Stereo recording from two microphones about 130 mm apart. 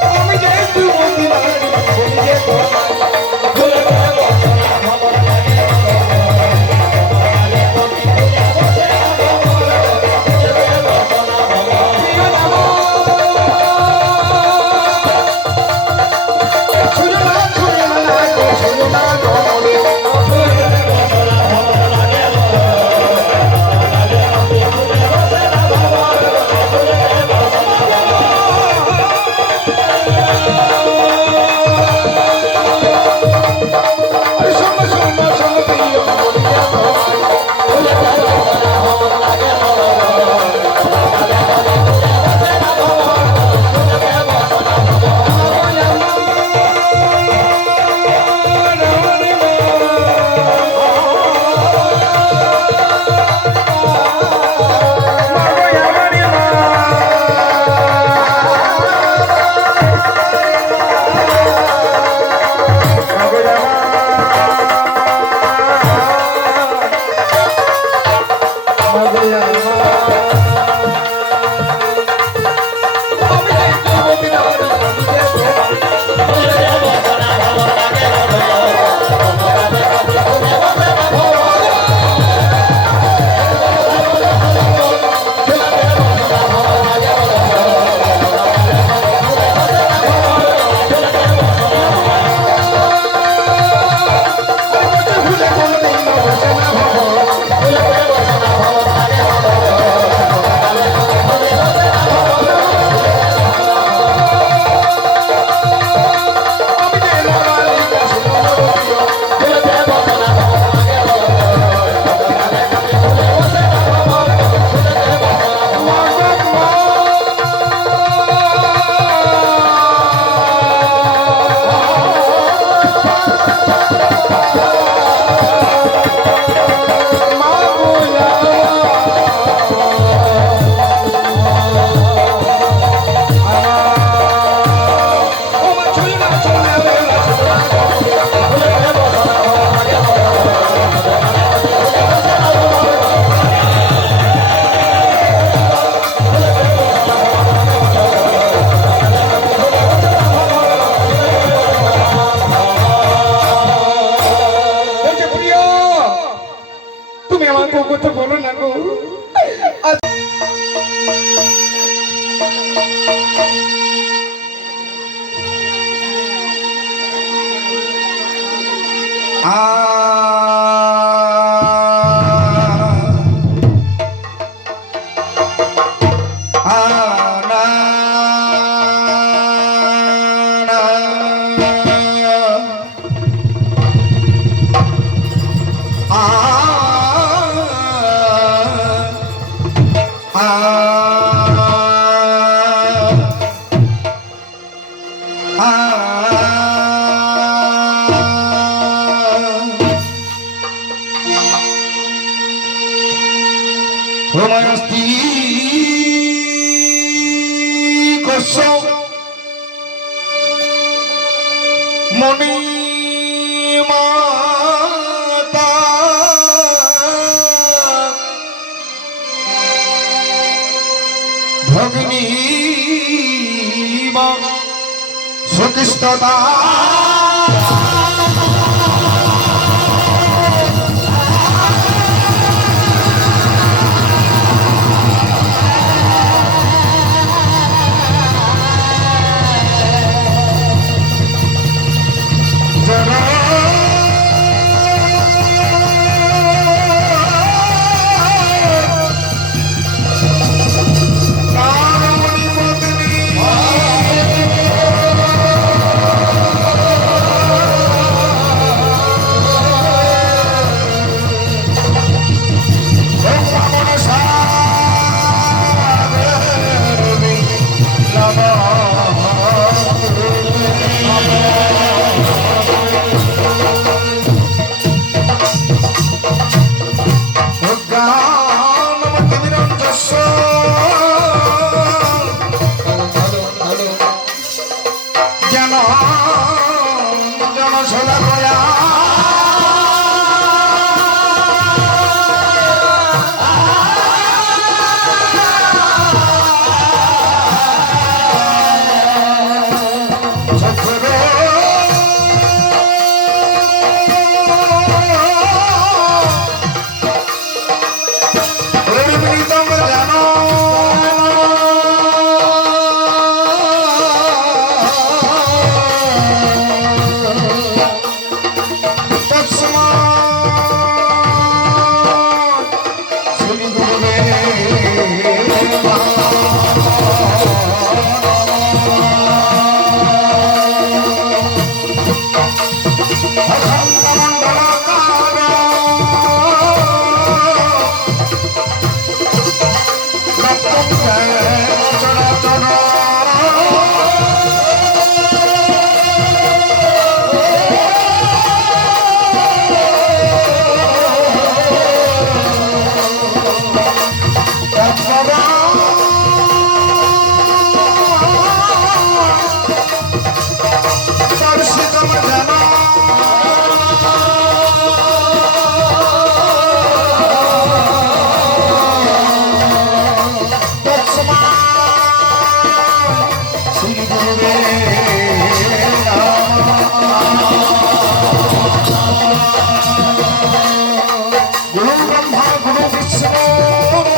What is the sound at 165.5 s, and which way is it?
Music, 70° right (ahead or behind).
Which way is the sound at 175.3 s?
75° right (ahead or behind).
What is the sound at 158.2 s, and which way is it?
Music, 50° right (ahead or behind).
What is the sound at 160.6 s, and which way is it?
Music, 80° right.